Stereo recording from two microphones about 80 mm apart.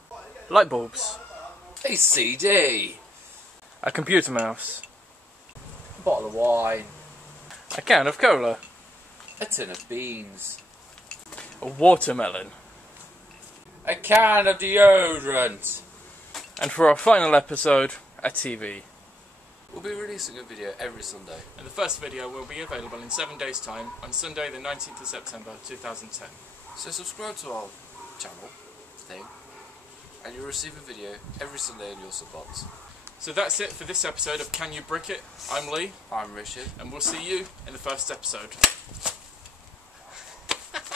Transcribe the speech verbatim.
Light bulbs. A C D. A computer mouse. A bottle of wine. A can of cola. A tin of beans. A watermelon. A can of deodorant. And for our final episode, a T V. We'll be releasing a video every Sunday. And the first video will be available in seven days' time on Sunday the nineteenth of September two thousand ten. So subscribe to our channel thing and you'll receive a video every Sunday in your subbox. So that's it for this episode of Can You Brick It? I'm Lee. I'm Richard. And we'll see you in the first episode.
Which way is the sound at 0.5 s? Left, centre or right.
Centre.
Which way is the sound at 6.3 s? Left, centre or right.
Right.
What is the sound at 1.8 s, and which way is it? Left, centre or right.
A man's voice, right.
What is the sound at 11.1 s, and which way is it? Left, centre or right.
Speech, centre.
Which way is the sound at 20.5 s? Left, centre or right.
Centre.